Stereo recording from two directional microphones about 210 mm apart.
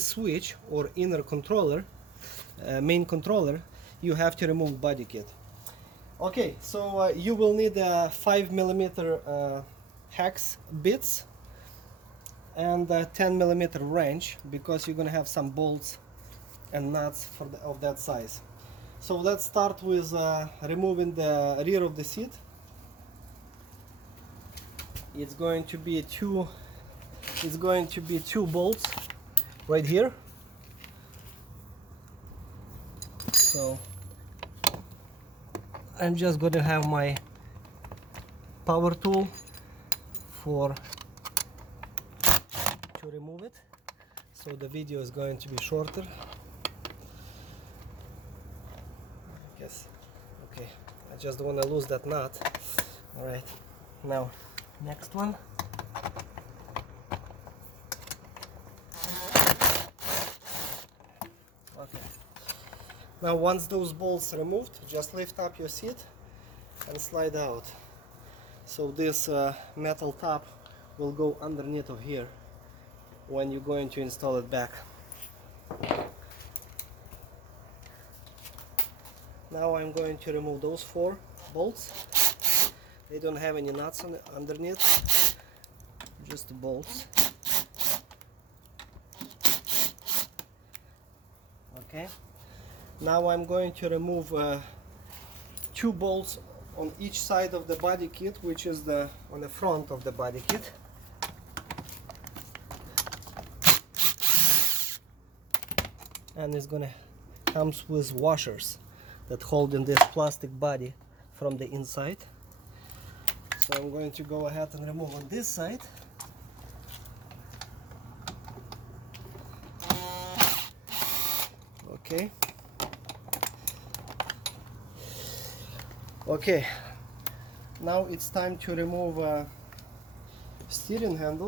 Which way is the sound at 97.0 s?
45° right (ahead or behind).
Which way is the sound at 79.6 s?
40° right (ahead or behind).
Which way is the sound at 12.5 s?
35° right (ahead or behind).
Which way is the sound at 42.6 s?
10° right (ahead or behind).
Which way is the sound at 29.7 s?
10° right (ahead or behind).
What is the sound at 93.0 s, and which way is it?
Speech, 35° right (ahead or behind).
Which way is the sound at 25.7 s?
15° right (ahead or behind).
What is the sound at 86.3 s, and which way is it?
Speech, 50° right (ahead or behind).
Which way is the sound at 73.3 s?
25° right (ahead or behind).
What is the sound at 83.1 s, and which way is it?
Speech, 50° right (ahead or behind).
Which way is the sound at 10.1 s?
40° right (ahead or behind).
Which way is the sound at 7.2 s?
20° right (ahead or behind).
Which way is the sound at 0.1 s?
50° right (ahead or behind).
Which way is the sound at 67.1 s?
35° right (ahead or behind).